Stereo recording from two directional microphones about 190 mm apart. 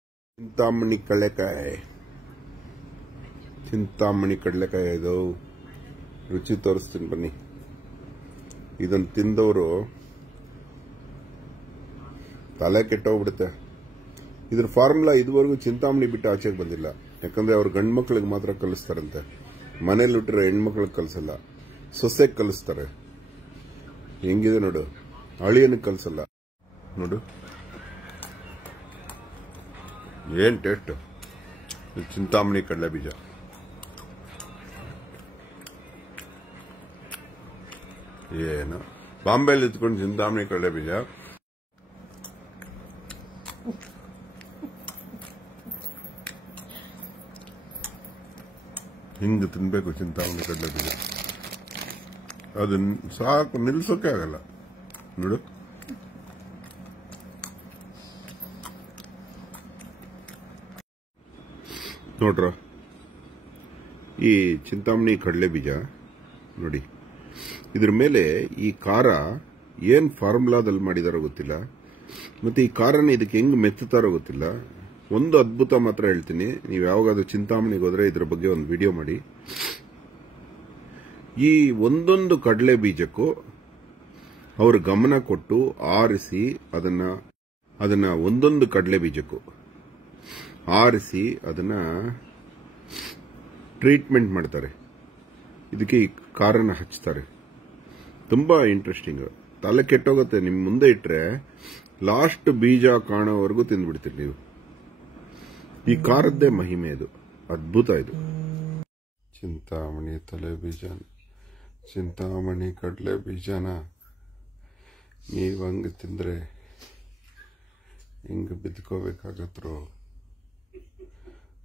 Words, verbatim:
ಚಿಂತಾಮಣಿ ಕಡಲೆಕಾಯಿ ಚಿಂತಾಮಣಿ ಕಡಲೆಕಾಯಿ ಇದು ರುಚಿ ತೋರಿಸ್ತೀನಿ ಬನ್ನಿ. ಇದನ್ನು ತಿಂದವರು ತಲೆ ಕೆಟ್ಟೋಗ್ಬಿಡುತ್ತೆ. ಇದ್ರ ಫಾರ್ಮುಲಾ ಇದುವರೆಗೂ ಚಿಂತಾಮಣಿ ಬಿಟ್ಟು ಆಚೆಗೆ ಬಂದಿಲ್ಲ. ಯಾಕಂದ್ರೆ ಅವ್ರ ಗಂಡು ಮಕ್ಕಳಿಗೆ ಮಾತ್ರ ಕಲಿಸ್ತಾರಂತೆ, ಮನೇಲಿ ಹುಟ್ಟಿರೋ ಹೆಣ್ಮಕ್ಳಿಗೆ ಕಲಿಸಲ್ಲ. ಸೊಸೆಗೆ ಕಲಿಸ್ತಾರೆ. ಹೆಂಗಿದೆ ನೋಡು, ಅಳಿಯನಿಗೆ ಕಲಿಸಲ್ಲ ನೋಡು. ಏನ್ ಟೇಸ್ಟ್. ಚಿಂತಾಮಣಿ ಕಡಲೆ ಬೀಜ ಏನು ಬಾಂಬೆಲಿ ಇದ್ಕೊಂಡು ಚಿಂತಾಮಣಿ ಕಡಲೆ ಬೀಜ ಹಿಂಗೆ ತಿನ್ಬೇಕು. ಚಿಂತಾಮಣಿ ಕಡಲೆ ಬೀಜ ಅದನ್ನ ಸಾಕು, ನಿಲ್ಸೋಕೆ ಆಗಲ್ಲ ನೋಡು. ನೋಡ್ರ ಈ ಚಿಂತಾಮಣಿ ಕಡಲೆ ಬೀಜ ನೋಡಿ, ಇದ್ರ ಮೇಲೆ ಈ ಖಾರ ಏನ್ ಫಾರ್ಮುಲಾದಲ್ಲಿ ಮಾಡಿದಾರೋ ಗೊತ್ತಿಲ್ಲ, ಮತ್ತೆ ಈ ಖಾರನ ಇದಕ್ಕೆ ಹೆಂಗ್ ಮೆತ್ತುತ್ತಾರೋ ಗೊತ್ತಿಲ್ಲ. ಒಂದು ಅದ್ಭುತ ಮಾತ್ರ ಹೇಳ್ತೀನಿ, ನೀವು ಯಾವಾಗಾದ್ರೂ ಚಿಂತಾಮಣಿಗೆ ಹೋದ್ರೆ ಇದ್ರ ಬಗ್ಗೆ ಒಂದು ವಿಡಿಯೋ ಮಾಡಿ. ಈ ಒಂದೊಂದು ಕಡಲೆ ಬೀಜಕ್ಕೂ ಅವರು ಗಮನ ಕೊಟ್ಟು ಆರಿಸಿ ಅದನ್ನ ಅದನ್ನ ಒಂದೊಂದು ಕಡಲೆ ಬೀಜಕ್ಕೂ ಆರಿಸಿ ಅದನ್ನ ಟ್ರೀಟ್ಮೆಂಟ್ ಮಾಡ್ತಾರೆ. ಇದಕ್ಕೆ ಈ ಖಾರನ ಹಚ್ತಾರೆ. ತುಂಬಾ ಇಂಟ್ರೆಸ್ಟಿಂಗ್. ತಲೆ ಕೆಟ್ಟೋಗುತ್ತೆ. ನಿಮ್ ಮುಂದೆ ಇಟ್ರೆ ಲಾಸ್ಟ್ ಬೀಜ ಕಾಣೋವರೆಗೂ ತಿಂದ್ಬಿಡ್ತೀರಿ ನೀವು. ಈ ಖಾರದ್ದೇ ಮಹಿಮೆ ಇದು. ಅದ್ಭುತ ಇದು. ಚಿಂತಾಮಣಿ ತಲೆ ಬೀಜ, ಚಿಂತಾಮಣಿ ಕಡಲೆ ಬೀಜನ ನೀವು ಹಂಗೆ ತಿಂದ್ರೆ ಹಿಂಗೆ ಬಿದ್ಕೋಬೇಕಾಗತ್ರೋ.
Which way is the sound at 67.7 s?
10° right (ahead or behind).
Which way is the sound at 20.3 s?
15° right (ahead or behind).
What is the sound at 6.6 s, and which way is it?
Speech, 10° right (ahead or behind).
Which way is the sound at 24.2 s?
15° right (ahead or behind).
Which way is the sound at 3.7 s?
10° right (ahead or behind).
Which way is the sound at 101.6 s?
5° right (ahead or behind).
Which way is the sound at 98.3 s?
10° right (ahead or behind).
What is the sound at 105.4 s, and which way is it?
Speech, centre (ahead or behind).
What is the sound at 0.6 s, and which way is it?
Speech, 10° right (ahead or behind).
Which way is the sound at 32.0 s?
10° left (ahead or behind).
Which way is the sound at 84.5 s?
10° right (ahead or behind).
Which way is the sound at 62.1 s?
5° right (ahead or behind).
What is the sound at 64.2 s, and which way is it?
Speech, 10° right (ahead or behind).